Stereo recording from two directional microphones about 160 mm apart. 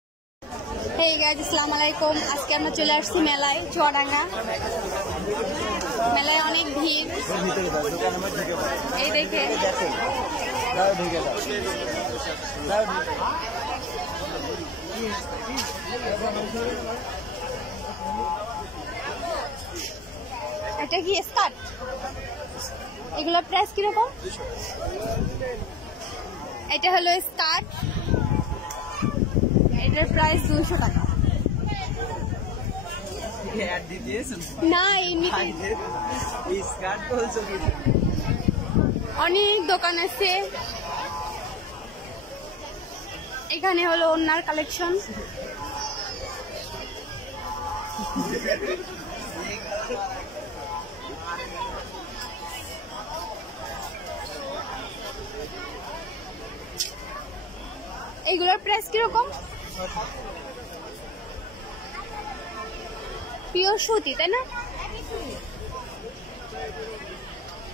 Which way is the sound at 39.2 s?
20° left (ahead or behind).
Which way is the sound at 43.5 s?
20° left (ahead or behind).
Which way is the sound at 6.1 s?
30° left (ahead or behind).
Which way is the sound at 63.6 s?
25° left (ahead or behind).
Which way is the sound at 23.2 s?
20° left (ahead or behind).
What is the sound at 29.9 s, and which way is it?
A woman's voice, 20° left (ahead or behind).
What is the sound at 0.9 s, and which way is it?
A woman's voice, 20° left (ahead or behind).